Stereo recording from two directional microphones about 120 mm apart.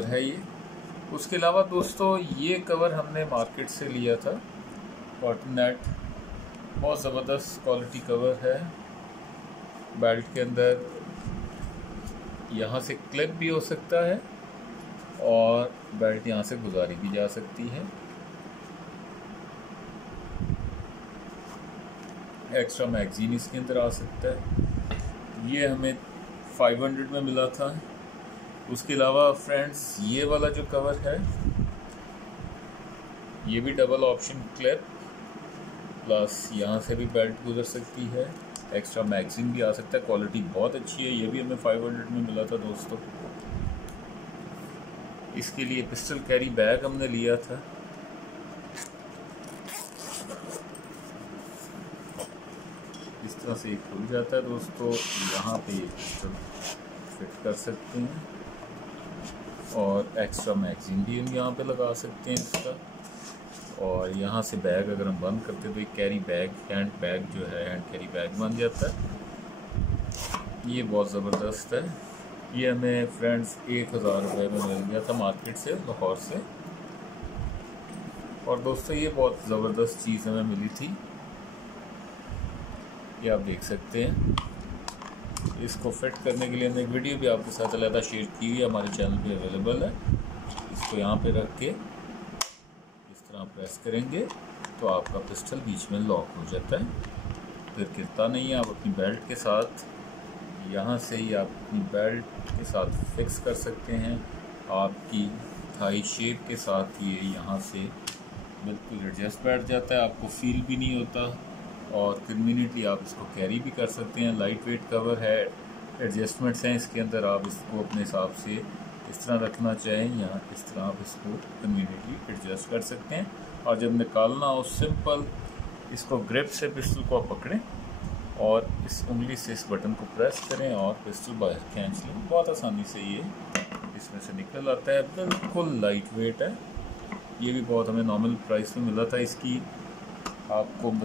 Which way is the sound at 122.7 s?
40° left (ahead or behind).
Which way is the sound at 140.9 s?
30° left (ahead or behind).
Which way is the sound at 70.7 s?
5° right (ahead or behind).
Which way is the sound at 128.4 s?
10° right (ahead or behind).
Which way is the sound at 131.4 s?
60° left (ahead or behind).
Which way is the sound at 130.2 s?
25° left (ahead or behind).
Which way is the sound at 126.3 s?
Centre (ahead or behind).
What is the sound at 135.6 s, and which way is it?
Speech, 20° right (ahead or behind).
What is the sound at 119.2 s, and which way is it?
Speech, 35° left (ahead or behind).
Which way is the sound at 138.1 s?
Centre (ahead or behind).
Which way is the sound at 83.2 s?
65° left (ahead or behind).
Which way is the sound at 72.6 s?
15° left (ahead or behind).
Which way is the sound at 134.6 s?
5° left (ahead or behind).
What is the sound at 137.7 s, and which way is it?
Speech, 25° right (ahead or behind).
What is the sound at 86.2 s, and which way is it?
Speech, 55° left (ahead or behind).